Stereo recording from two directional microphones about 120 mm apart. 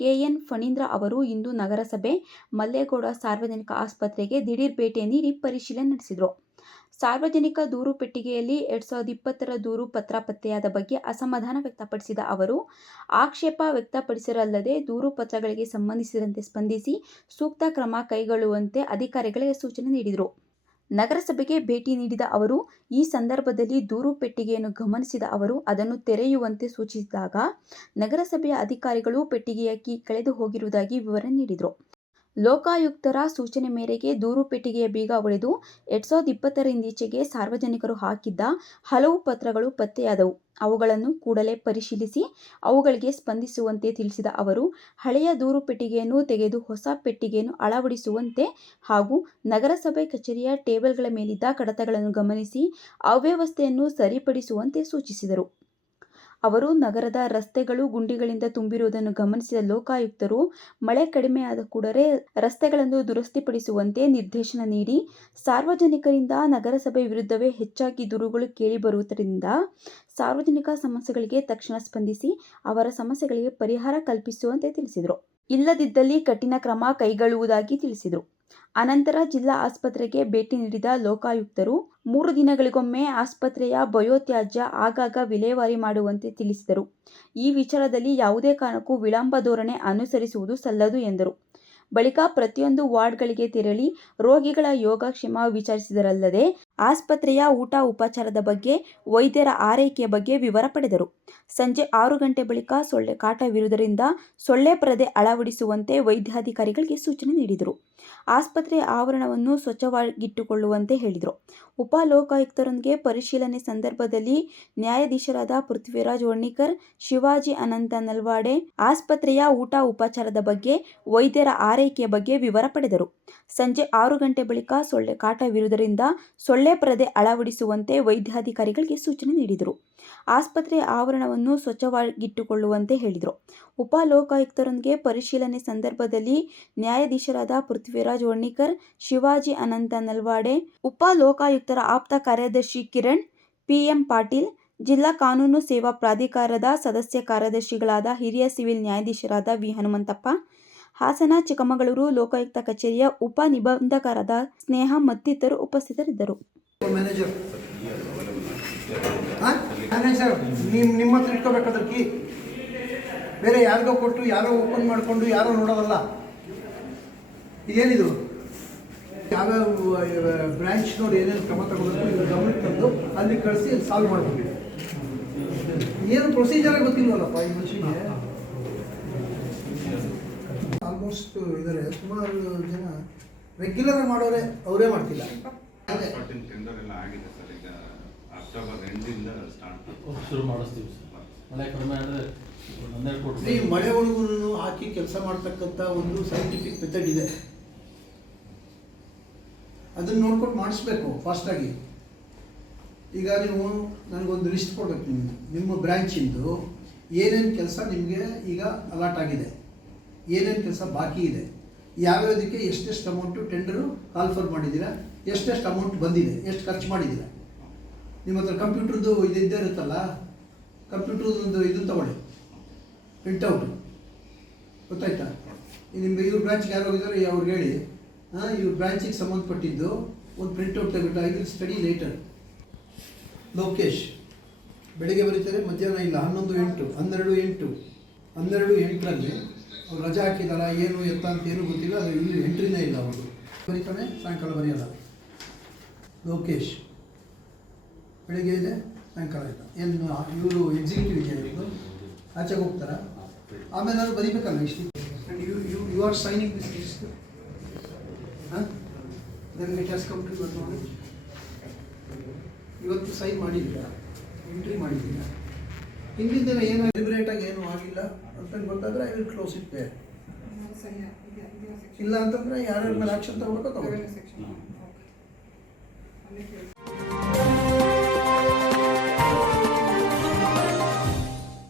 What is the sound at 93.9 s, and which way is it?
Speech, 10° left (ahead or behind).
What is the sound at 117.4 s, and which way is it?
Speech, 20° left (ahead or behind).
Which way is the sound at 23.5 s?
5° left (ahead or behind).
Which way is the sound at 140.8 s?
20° left (ahead or behind).